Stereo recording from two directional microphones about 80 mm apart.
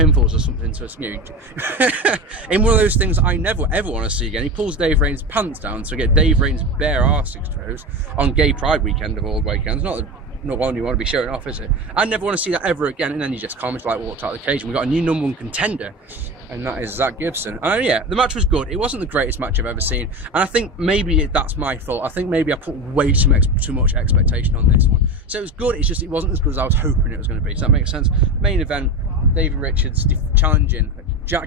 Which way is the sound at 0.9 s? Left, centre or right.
Right.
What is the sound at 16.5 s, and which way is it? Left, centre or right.
Speech, right.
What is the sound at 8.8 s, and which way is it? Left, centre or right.
Speech, centre.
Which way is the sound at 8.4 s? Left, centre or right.
Centre.